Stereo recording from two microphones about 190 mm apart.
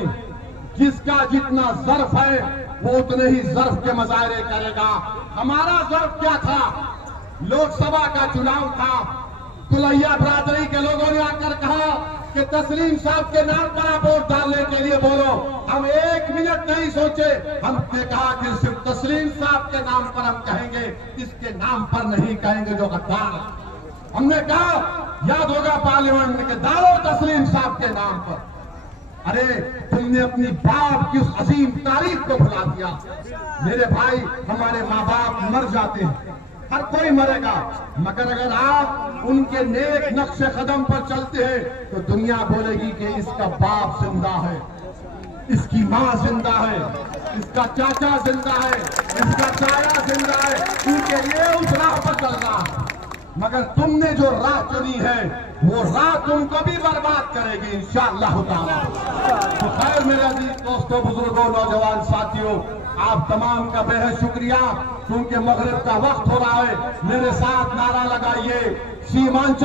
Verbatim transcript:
जिसका जितना ज़र्फ है वो उतने ही ज़र्फ के मुजाहरे करेगा। हमारा ज़र्फ क्या था? लोकसभा का चुनाव था, कुलैया बरादरी के लोगों ने आकर कहा कि तस्लीम साहब के नाम पर आप वोट डालने के लिए बोलो। हम एक मिनट नहीं सोचे, हमने कहा कि सिर्फ तस्लीम साहब के नाम पर हम कहेंगे, इसके नाम पर नहीं कहेंगे जो गद्दार है। हमने कहा, याद होगा पार्लियामेंट में, कि डालो तस्लीम साहब के नाम पर। अरे तुमने अपनी बाप की उस अजीम तारीख को भुला दिया। मेरे भाई, हमारे माँ बाप मर जाते हैं, हर कोई मरेगा, मगर अगर आप उनके नेक नक्शे कदम पर चलते हैं तो दुनिया बोलेगी कि इसका बाप जिंदा है, इसकी माँ जिंदा है, इसका चाचा जिंदा है, इसका चाचा जिंदा है, क्योंकि ये उस राह पर चल रहा है। मगर तुमने जो राह चुनी है वो राह तुमको भी बर्बाद करेगी इंशाअल्लाह ताला। तो खैर मेरे अजीज दोस्तों, बुजुर्गों, नौजवान साथियों, आप तमाम का बेहद शुक्रिया। क्योंकि मगरिब का वक्त हो रहा है, मेरे साथ नारा लगाइए, सीमांचल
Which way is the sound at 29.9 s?
30° right (ahead or behind).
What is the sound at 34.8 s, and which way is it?
A man's voice, 35° right (ahead or behind).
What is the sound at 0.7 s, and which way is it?
A man's voice, 30° right (ahead or behind).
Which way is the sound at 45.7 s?
35° right (ahead or behind).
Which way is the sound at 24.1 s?
30° right (ahead or behind).